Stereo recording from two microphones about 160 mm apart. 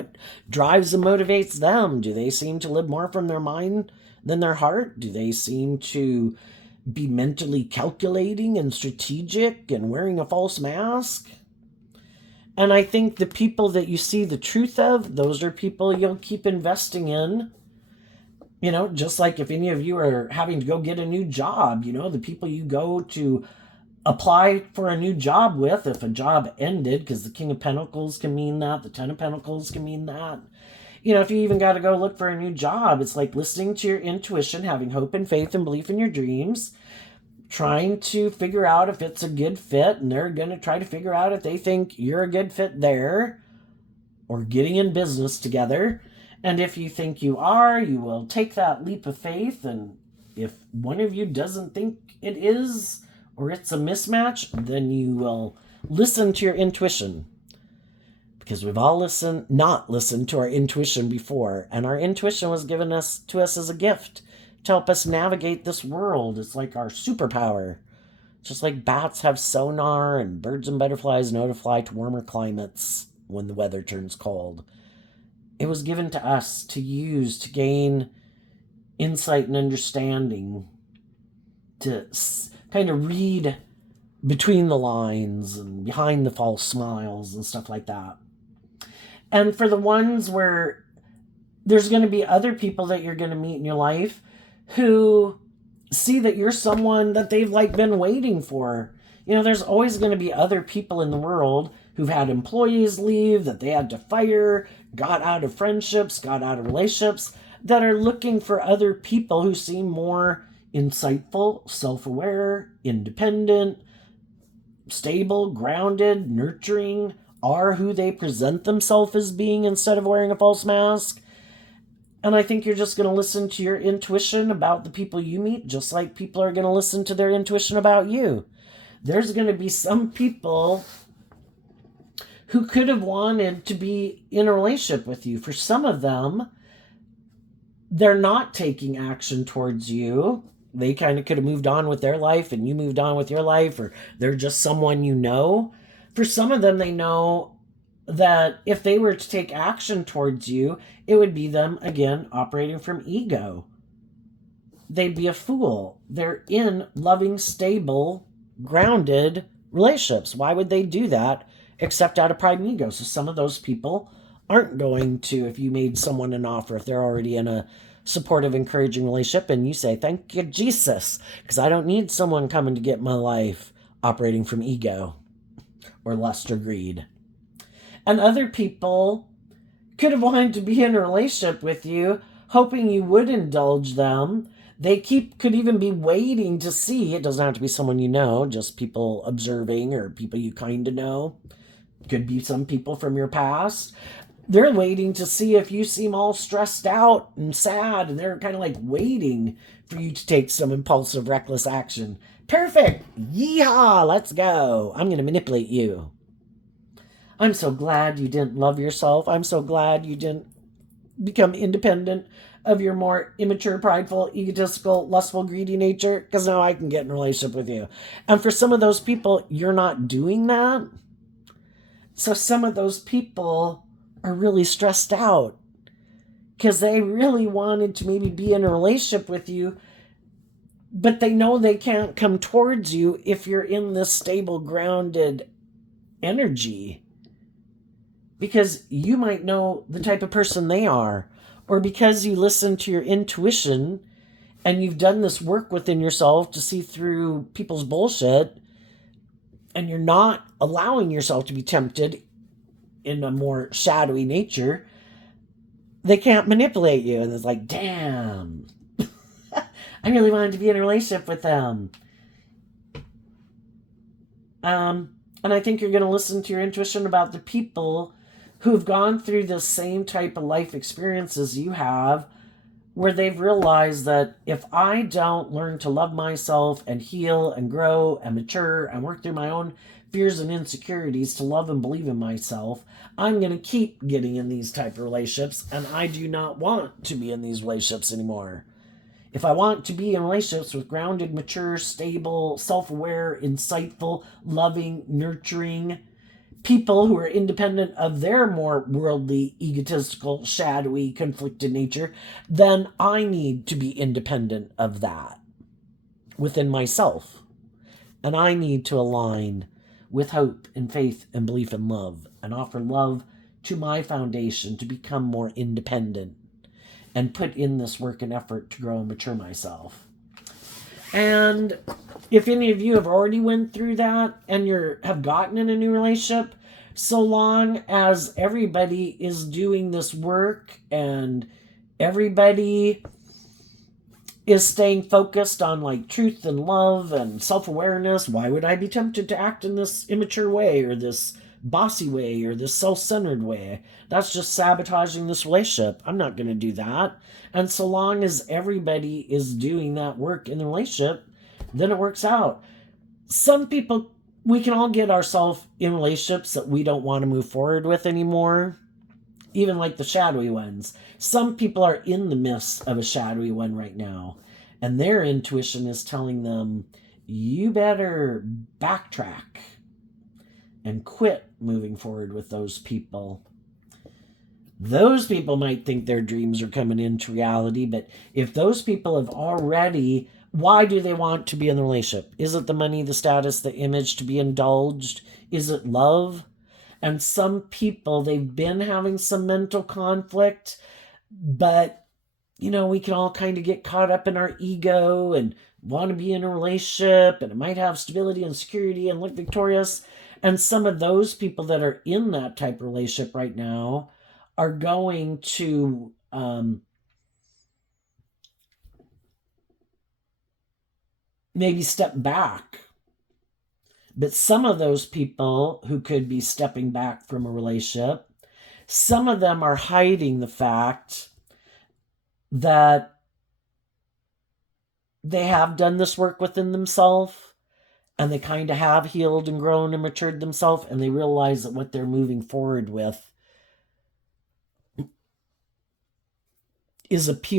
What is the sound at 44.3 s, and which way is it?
Speech, 35° right (ahead or behind).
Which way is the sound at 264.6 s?
35° right (ahead or behind).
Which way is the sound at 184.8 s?
35° right (ahead or behind).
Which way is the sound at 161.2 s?
40° right (ahead or behind).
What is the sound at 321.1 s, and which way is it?
Speech, 80° right.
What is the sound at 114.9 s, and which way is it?
Speech, 30° right (ahead or behind).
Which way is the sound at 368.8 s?
35° right (ahead or behind).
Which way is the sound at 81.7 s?
30° right (ahead or behind).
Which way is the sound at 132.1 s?
35° right (ahead or behind).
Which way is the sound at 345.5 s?
45° right (ahead or behind).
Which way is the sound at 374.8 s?
40° right (ahead or behind).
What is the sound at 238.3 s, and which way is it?
Speech, 30° right (ahead or behind).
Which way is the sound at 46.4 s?
40° right (ahead or behind).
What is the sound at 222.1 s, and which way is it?
A woman's voice, 35° right (ahead or behind).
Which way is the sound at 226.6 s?
30° right (ahead or behind).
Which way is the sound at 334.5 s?
35° right (ahead or behind).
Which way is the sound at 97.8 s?
35° right (ahead or behind).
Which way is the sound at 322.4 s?
40° right (ahead or behind).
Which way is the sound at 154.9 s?
40° right (ahead or behind).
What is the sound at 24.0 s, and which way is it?
Speech, 35° right (ahead or behind).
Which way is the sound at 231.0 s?
35° right (ahead or behind).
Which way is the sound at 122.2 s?
35° right (ahead or behind).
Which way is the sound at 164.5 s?
50° right (ahead or behind).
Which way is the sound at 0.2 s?
40° right (ahead or behind).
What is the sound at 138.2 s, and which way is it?
Speech, 40° right (ahead or behind).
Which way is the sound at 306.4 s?
35° right (ahead or behind).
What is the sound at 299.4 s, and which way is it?
Speech, 30° right (ahead or behind).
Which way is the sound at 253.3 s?
35° right (ahead or behind).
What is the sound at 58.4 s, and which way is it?
Speech, 40° right (ahead or behind).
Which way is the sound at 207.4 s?
30° right (ahead or behind).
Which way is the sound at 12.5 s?
40° right (ahead or behind).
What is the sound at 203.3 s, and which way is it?
A woman's voice, 60° right (ahead or behind).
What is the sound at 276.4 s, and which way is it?
Speech, 30° right (ahead or behind).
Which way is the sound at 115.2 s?
35° right (ahead or behind).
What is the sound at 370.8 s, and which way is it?
Speech, 35° right (ahead or behind).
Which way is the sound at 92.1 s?
30° right (ahead or behind).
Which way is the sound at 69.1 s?
40° right (ahead or behind).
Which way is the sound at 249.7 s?
35° right (ahead or behind).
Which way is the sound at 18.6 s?
40° right (ahead or behind).